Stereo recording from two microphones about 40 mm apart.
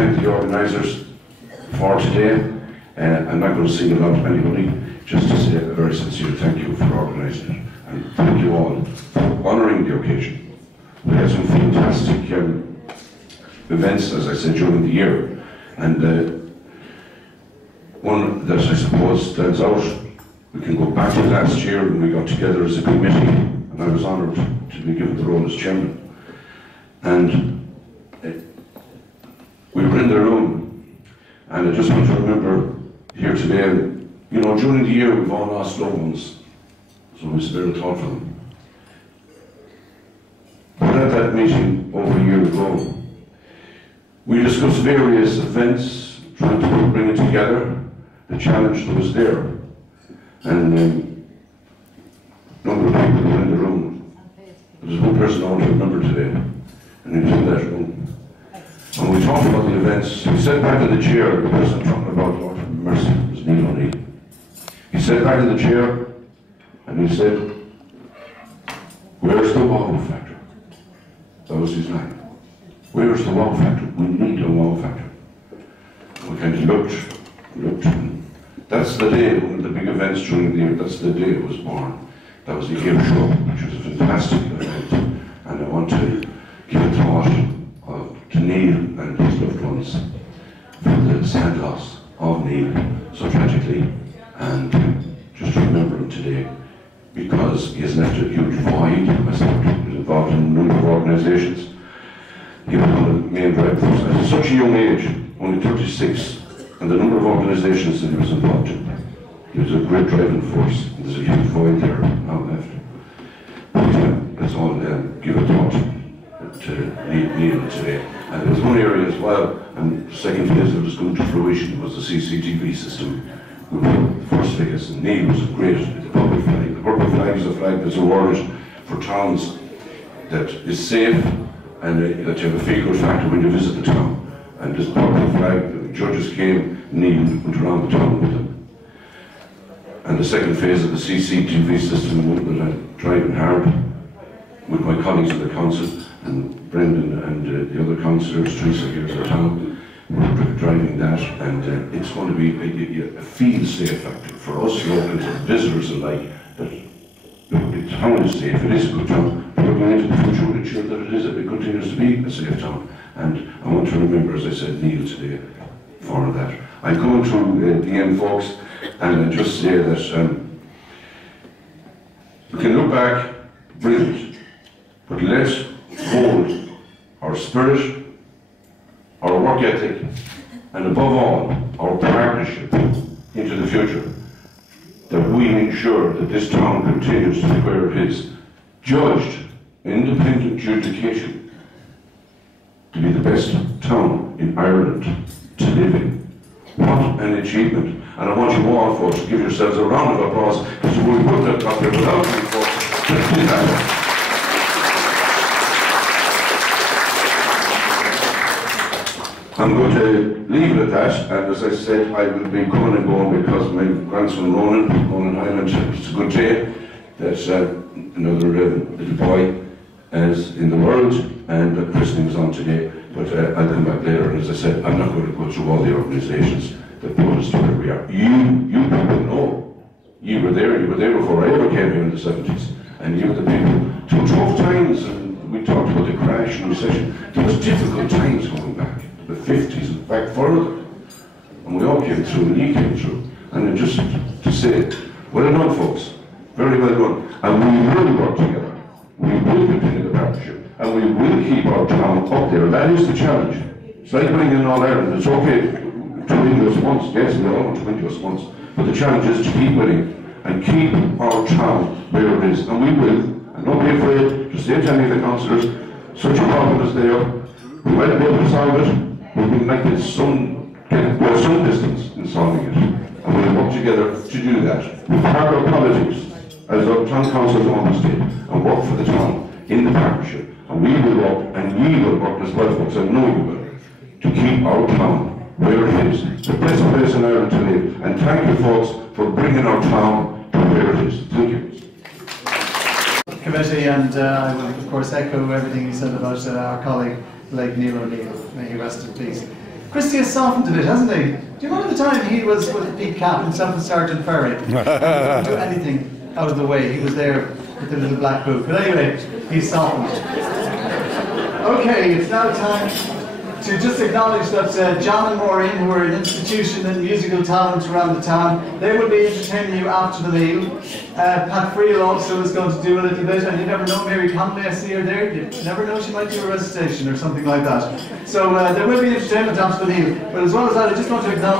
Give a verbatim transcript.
The organisers for today, uh, I'm not going to single out anybody, just to say a very sincere thank you for organising it, and thank you all for honouring the occasion. We had some fantastic um, events, as I said, during the year, and uh, one that I suppose stands out, we can go back to last year when we got together as a committee, and I was honoured to be given the role as chairman. And uh, we were in the room, and I just want to remember here today, you know, during the year we've all lost loved ones, so we spare a thought for them. But at that meeting over a year ago, we discussed various events, trying to bring it together, the challenge that was there. And um, a number of people were in the room. There's one person I want to remember today, and he was in that room. And we talked about the events. He said back in the chair, because I'm talking about Lord have mercy, it was Neil O'Neill. He said back in the chair, and he said, "Where's the wow factor?" That was his line. Where's the wow factor? We need a wow factor. We kind of looked, looked, and that's the day, one of the big events during the year, that's the day it was born. That was the air show, which was a fantastic event. And I want to give a thought of, to Neil and his loved ones for the sad loss of Neil so tragically, and just to remember him today, because he has left a huge void. Myself, he was involved in a number of organisations. He was one of the main drivers at such a young age, only thirty-six, and the number of organisations that he was involved in. He was a great driving force, and there's a huge void there now left. But uh, let's all uh, give a thought to Neil today. And there was one area as well, and second phase that was coming to fruition was the C C T V system. We were first phase, and Neil was great at the public flag. The purple flag is a flag that's awarded for towns that is safe, and uh, that you have a feel-good factor when you visit the town. And this purple flag, the judges came, Neil went around the town with them. And the second phase of the C C T V system, one that I'm driving hard with my colleagues in the council, and Brendan and uh, the other councillors, Teresa here at the town, we're driving that, and uh, it's going to be a, a feel-safe factor for us locals and visitors alike, that the town is safe, it is a good town, but we're going into the future with it sure that it is, it continues to be a safe town. And I want to remember, as I said, Neil today for that. I'm coming to uh, the end, folks, and I just say that um, we can look back, brilliant, but let's hold our spirit our work ethic, and above all, our partnership into the future, that we ensure that this town continues to be where it is, judged, independent adjudication, to be the best town in Ireland to live in. What an achievement. And I want you all, folks, to give yourselves a round of applause, because we wouldn't have got there without you, folks. Let's do that. I'm going to leave it at that, and as I said, I will be coming and going because my grandson Ronan, Ronan Highland, it's a good day that uh, another uh, little boy is in the world, and the christening is on today, but uh, I'll come back later. And as I said, I'm not going to go through all the organisations that put us to where we are. You, you people know, you were there, you were there before I ever came here in the seventies, and you were the people through tough times, and we talked about the crash and recession. There was difficult times going back. The fifties and back further, and we all came through, and you came through, and just to say, well done, folks, very well done, and we will work together, we will continue the partnership, and we will keep our town up there. That is the challenge. It's like winning in All Ireland. It's okay to win just once, yes, we all want to win just once, but the challenge is to keep winning and keep our town where it is, and we will. And don't be afraid to say to any of the councillors, such a problem is there, we might be able to solve it. We will make it some, get well, some distance in solving it. And we'll work together to do that. We'll part our politics, as our town councillors always did, and work for the town in the partnership. And we will work, and we will work as well, folks, I know you will, to keep our town where it is, the best place in Ireland to live. And thank you, folks, for bringing our town to where it is. Thank you. Committee, and uh, I will, of course, echo everything you said about uh, our colleague, like Neil O'Neill, may he rest in peace. Christy has softened a bit, hasn't he? Do you remember the time he was with Pete Cap and Seventh Sergeant Ferry? He couldn't do anything out of the way. He was there with the little black book. But anyway, he's softened. Okay, it's now time to just acknowledge that uh, John and Maureen, who are an institution in musical talent around the town, they will be entertaining you after the meal. Uh, Pat Friel also is going to do a little bit, and you never know, Mary Conley, I see her there, you never know, she might do a recitation or something like that. So uh, there will be entertainment after the meal, but as well as that, I just want to acknowledge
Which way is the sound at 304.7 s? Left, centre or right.
Centre.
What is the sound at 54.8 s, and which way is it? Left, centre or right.
A man's voice, centre.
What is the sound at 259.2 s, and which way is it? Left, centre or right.
Speech, centre.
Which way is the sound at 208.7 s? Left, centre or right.
Right.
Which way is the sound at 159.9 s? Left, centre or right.
Centre.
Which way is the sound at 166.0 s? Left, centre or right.
Centre.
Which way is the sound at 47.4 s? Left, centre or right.
Centre.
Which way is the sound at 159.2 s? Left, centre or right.
Centre.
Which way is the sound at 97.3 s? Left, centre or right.
Centre.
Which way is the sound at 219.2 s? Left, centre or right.
Centre.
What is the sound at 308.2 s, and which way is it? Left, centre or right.
Speech, centre.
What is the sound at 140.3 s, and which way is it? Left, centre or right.
A man's voice, centre.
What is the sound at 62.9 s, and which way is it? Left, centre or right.
Speech, centre.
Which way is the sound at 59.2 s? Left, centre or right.
Centre.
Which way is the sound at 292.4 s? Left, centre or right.
Centre.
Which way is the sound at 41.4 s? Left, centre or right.
Centre.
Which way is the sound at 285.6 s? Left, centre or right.
Centre.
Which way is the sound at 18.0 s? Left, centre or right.
Centre.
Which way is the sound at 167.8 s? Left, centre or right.
Centre.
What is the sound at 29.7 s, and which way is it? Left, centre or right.
A man's voice, centre.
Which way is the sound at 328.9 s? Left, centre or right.
Centre.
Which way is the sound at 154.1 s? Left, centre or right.
Right.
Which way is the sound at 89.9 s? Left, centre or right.
Centre.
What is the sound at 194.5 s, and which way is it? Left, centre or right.
Speech, centre.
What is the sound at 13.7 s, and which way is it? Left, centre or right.
A man's voice, centre.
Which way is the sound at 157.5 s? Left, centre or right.
Centre.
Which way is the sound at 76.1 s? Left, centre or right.
Centre.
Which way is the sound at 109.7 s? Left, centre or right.
Centre.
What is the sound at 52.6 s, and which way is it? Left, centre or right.
Roar, centre.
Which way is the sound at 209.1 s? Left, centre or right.
Centre.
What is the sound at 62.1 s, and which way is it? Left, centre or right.
Music, centre.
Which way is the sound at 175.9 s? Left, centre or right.
Centre.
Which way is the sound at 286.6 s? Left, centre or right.
Centre.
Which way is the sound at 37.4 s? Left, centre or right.
Centre.